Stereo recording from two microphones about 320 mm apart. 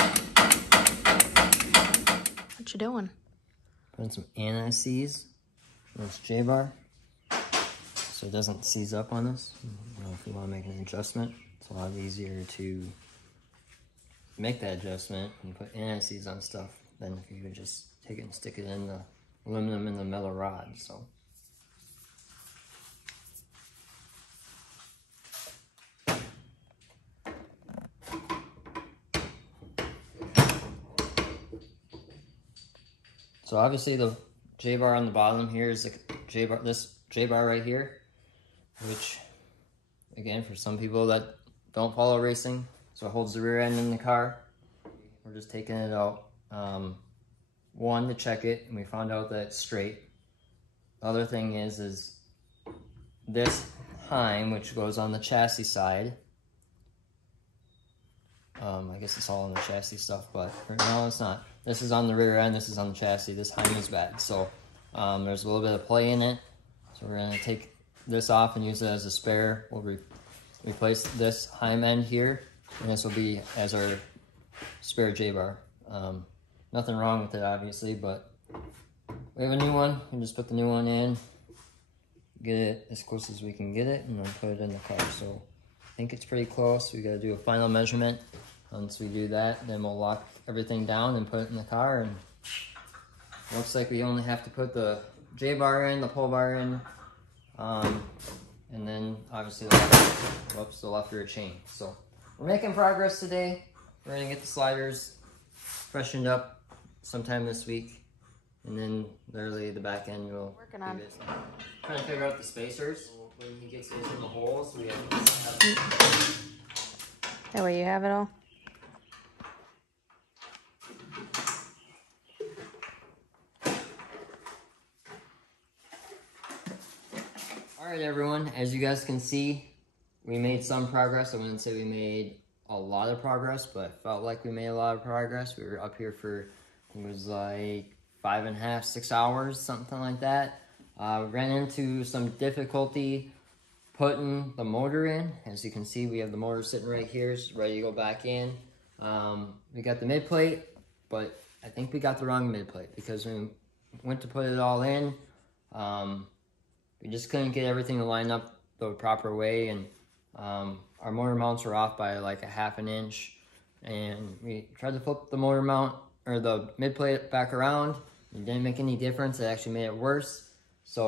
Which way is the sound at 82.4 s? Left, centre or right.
Left.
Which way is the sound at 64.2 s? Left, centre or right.
Centre.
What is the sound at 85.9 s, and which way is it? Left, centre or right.
Speech, left.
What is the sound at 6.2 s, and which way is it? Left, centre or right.
Speech, centre.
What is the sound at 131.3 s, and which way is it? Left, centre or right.
Speech, right.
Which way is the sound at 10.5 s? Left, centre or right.
Centre.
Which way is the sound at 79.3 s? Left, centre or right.
Centre.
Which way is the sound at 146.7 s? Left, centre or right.
Right.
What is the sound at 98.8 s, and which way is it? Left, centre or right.
Speech, centre.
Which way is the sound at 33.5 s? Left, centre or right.
Centre.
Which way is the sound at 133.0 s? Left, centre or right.
Centre.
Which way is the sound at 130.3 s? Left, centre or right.
Centre.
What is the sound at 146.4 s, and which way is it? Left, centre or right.
Speech, centre.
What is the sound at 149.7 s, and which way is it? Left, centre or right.
Speech, centre.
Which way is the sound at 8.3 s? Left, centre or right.
Centre.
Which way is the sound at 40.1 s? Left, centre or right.
Centre.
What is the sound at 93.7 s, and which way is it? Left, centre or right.
Speech, centre.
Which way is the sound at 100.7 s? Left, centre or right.
Centre.